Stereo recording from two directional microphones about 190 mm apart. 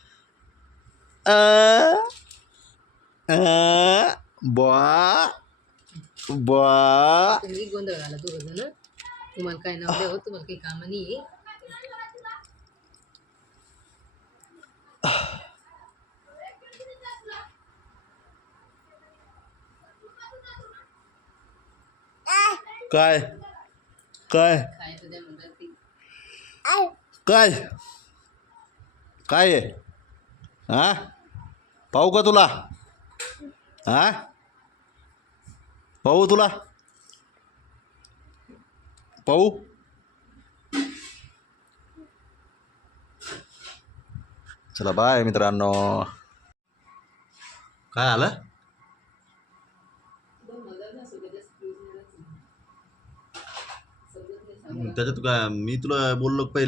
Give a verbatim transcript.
Uh, uh, बा बा तुम्ही गोंधळ घाला दोघं जण. तुम्हाला काय नाव द्यावं, तुम्हाला काही काम नाही. काय काय काय काय आहे हा? पाहू का तुला? हा पाहू तुला? पाहू चला बाय मित्रांनो. काय आलं? त्याच्यात काय मी तुला बोललो पहिले.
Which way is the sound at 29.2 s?
45° left (ahead or behind).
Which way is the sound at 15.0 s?
30° left (ahead or behind).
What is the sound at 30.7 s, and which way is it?
A man's voice, 40° left (ahead or behind).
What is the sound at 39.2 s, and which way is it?
Speech, 40° left (ahead or behind).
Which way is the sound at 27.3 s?
45° left (ahead or behind).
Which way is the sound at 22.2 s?
45° left (ahead or behind).